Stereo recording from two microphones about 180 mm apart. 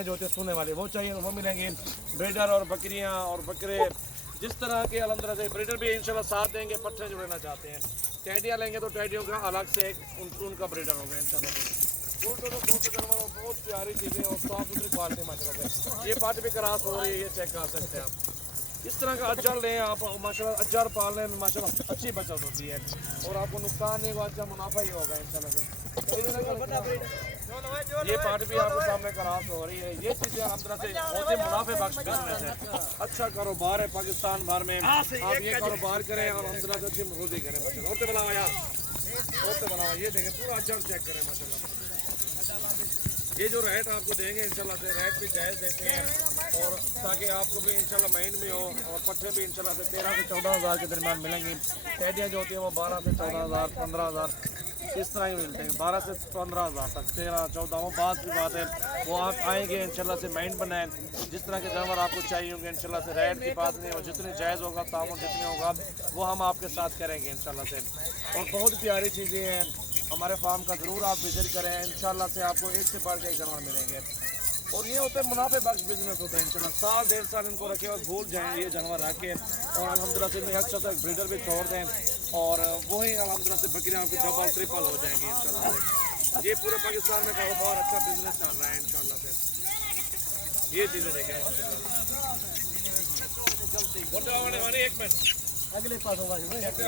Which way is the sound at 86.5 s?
70° right (ahead or behind).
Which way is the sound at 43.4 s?
65° right (ahead or behind).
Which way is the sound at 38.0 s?
45° right (ahead or behind).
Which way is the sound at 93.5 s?
70° left (ahead or behind).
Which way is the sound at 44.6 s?
50° right (ahead or behind).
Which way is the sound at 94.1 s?
70° right (ahead or behind).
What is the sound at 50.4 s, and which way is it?
Speech, 20° right (ahead or behind).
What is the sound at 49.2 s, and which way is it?
Speech, 25° right (ahead or behind).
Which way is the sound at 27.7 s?
5° right (ahead or behind).